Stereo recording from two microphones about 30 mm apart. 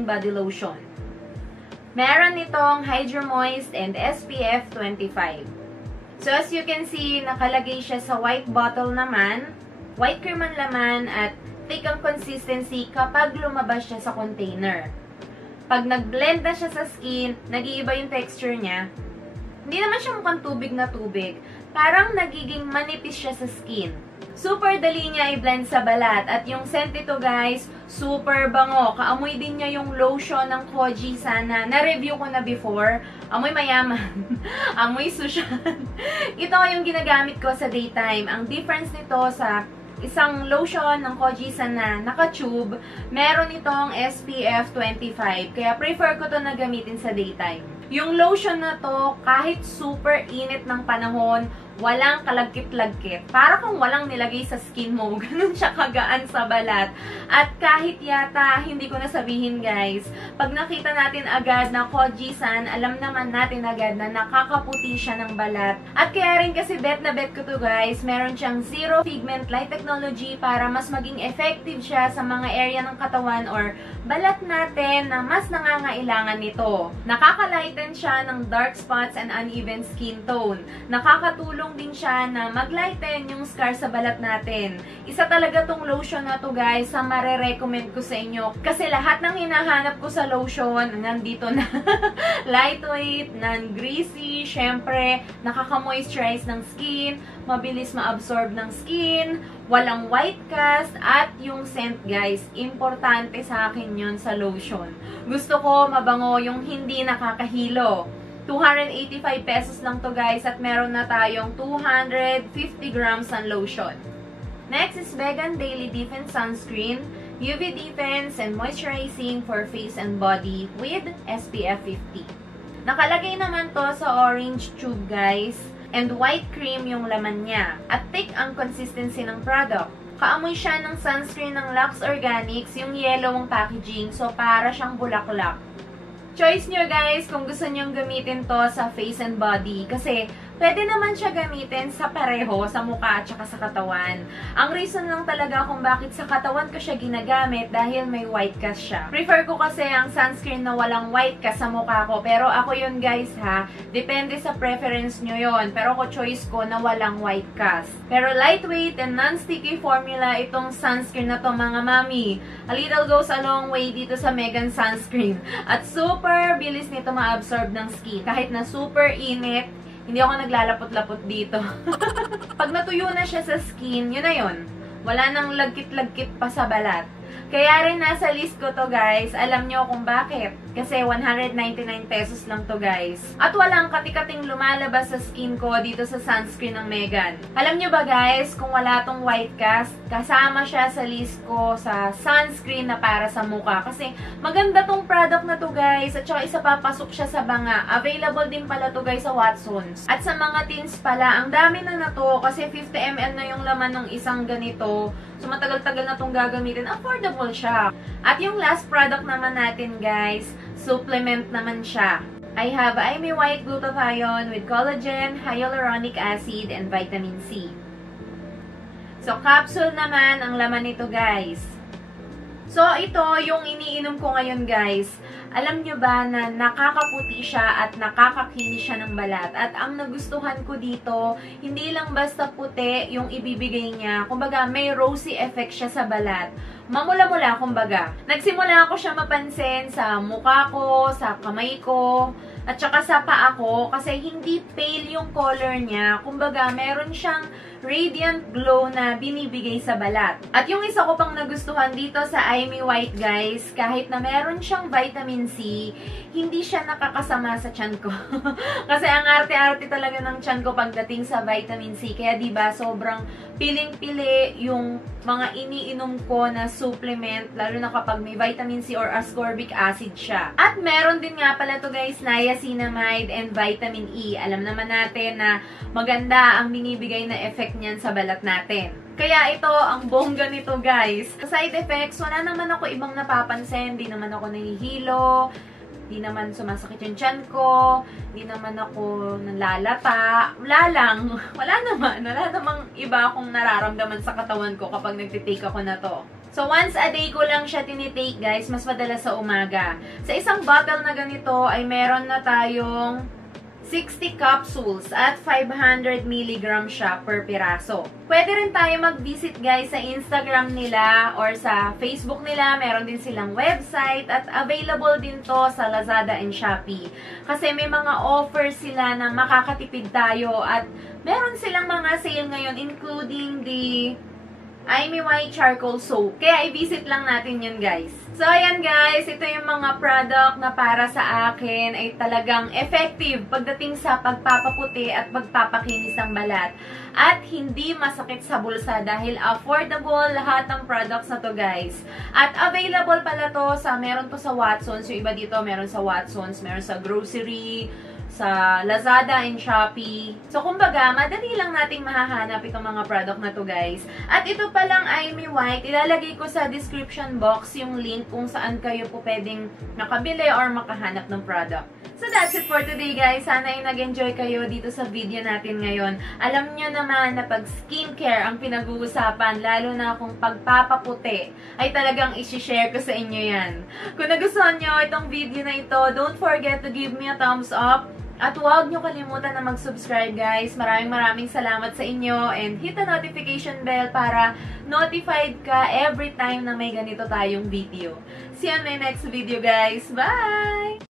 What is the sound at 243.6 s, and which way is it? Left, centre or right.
A woman's voice, centre.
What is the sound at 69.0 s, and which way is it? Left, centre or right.
A woman's voice, centre.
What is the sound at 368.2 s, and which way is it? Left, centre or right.
A woman's voice, centre.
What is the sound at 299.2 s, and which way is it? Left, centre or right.
A woman's voice, centre.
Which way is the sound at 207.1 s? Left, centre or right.
Centre.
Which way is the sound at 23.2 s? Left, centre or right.
Centre.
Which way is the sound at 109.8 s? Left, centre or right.
Centre.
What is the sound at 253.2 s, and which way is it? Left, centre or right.
A woman's voice, centre.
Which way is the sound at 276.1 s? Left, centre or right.
Centre.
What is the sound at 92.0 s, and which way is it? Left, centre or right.
A woman's voice, centre.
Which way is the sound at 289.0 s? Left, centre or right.
Right.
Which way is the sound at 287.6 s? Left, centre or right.
Centre.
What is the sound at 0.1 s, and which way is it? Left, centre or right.
A woman's voice, centre.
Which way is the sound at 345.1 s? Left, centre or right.
Centre.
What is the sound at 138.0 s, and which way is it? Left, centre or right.
A woman's voice, centre.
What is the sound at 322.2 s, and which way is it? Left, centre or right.
A woman's voice, centre.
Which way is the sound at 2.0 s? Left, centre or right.
Centre.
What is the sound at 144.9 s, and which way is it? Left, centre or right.
A woman's voice, centre.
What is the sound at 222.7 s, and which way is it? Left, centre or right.
Speech, centre.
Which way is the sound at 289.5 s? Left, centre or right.
Centre.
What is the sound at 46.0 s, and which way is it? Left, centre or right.
A woman's voice, centre.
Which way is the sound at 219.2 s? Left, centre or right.
Centre.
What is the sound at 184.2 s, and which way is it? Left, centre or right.
A woman's voice, centre.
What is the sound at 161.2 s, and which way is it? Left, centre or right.
A woman's voice, centre.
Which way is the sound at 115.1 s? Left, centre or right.
Centre.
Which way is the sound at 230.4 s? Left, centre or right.
Centre.